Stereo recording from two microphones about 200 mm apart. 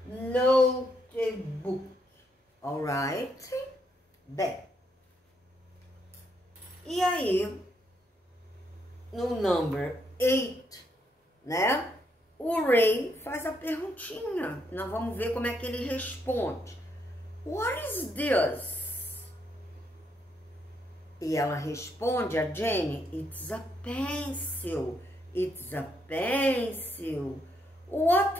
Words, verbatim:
notebook. All right? Bem, e aí, no number eight, né? O Ray faz a perguntinha. Nós vamos ver como é que ele responde. What is this? E ela responde, a Jenny, it's a pencil. It's a pencil. What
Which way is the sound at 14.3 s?
10° left (ahead or behind).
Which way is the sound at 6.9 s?
5° left (ahead or behind).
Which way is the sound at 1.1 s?
5° left (ahead or behind).